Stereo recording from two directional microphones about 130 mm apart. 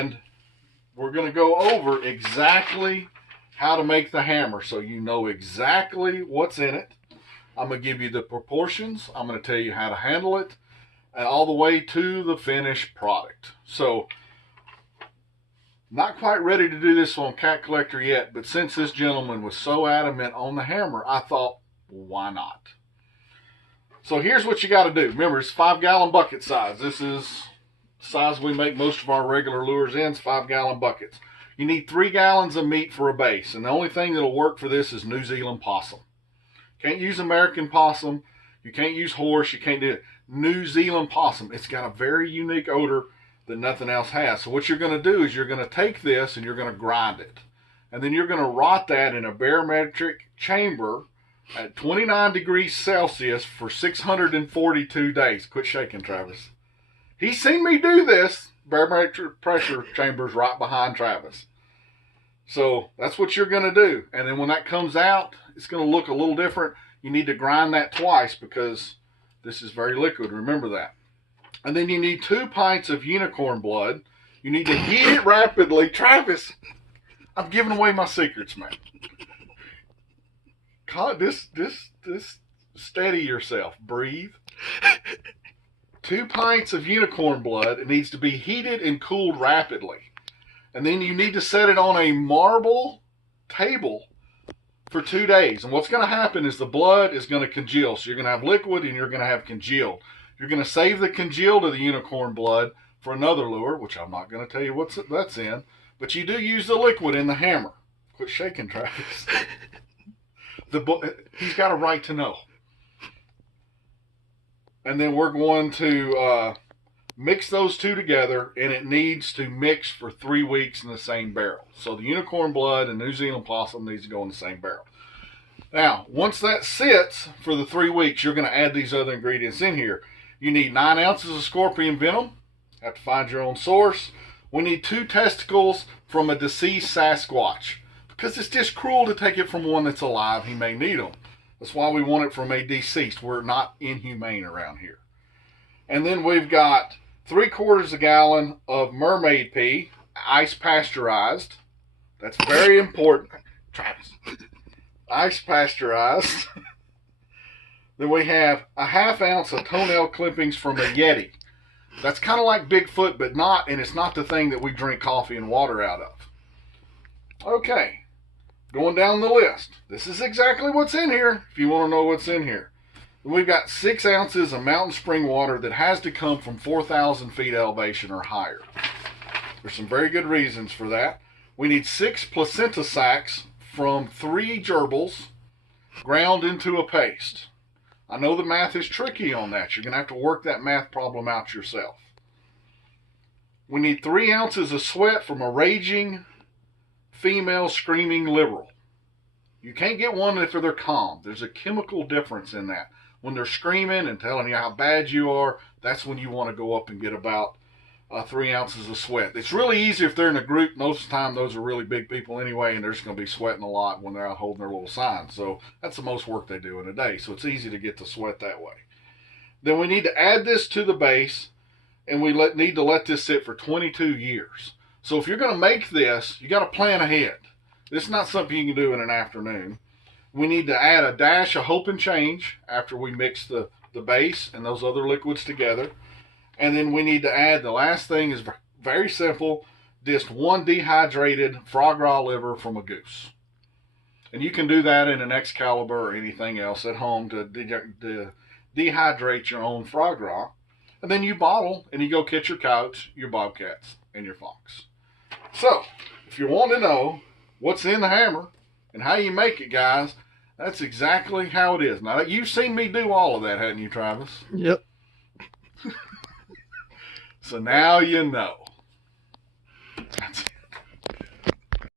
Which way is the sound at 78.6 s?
10° left (ahead or behind).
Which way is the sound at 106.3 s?
25° left (ahead or behind).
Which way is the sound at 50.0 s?
20° left (ahead or behind).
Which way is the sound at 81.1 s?
15° left (ahead or behind).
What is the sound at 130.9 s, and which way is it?
Speech, 5° left (ahead or behind).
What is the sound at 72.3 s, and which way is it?
Speech, 15° left (ahead or behind).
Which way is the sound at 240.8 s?
10° left (ahead or behind).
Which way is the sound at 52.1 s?
20° left (ahead or behind).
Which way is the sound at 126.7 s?
15° left (ahead or behind).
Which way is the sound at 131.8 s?
20° left (ahead or behind).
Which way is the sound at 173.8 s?
15° left (ahead or behind).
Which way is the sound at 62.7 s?
20° left (ahead or behind).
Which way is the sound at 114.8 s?
25° left (ahead or behind).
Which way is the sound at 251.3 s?
5° left (ahead or behind).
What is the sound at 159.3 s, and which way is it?
Speech, 5° left (ahead or behind).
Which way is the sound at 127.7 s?
45° left (ahead or behind).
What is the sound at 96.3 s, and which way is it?
Speech, 45° left (ahead or behind).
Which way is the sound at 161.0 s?
15° left (ahead or behind).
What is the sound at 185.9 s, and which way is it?
Speech, 10° left (ahead or behind).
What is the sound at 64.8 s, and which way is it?
Speech, 15° left (ahead or behind).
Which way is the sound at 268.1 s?
25° left (ahead or behind).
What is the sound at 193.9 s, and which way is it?
Speech, 15° left (ahead or behind).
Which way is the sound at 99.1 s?
45° left (ahead or behind).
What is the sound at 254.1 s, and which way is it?
Speech, 40° left (ahead or behind).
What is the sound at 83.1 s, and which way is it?
Speech, 25° left (ahead or behind).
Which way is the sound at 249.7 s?
20° left (ahead or behind).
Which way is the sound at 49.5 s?
5° left (ahead or behind).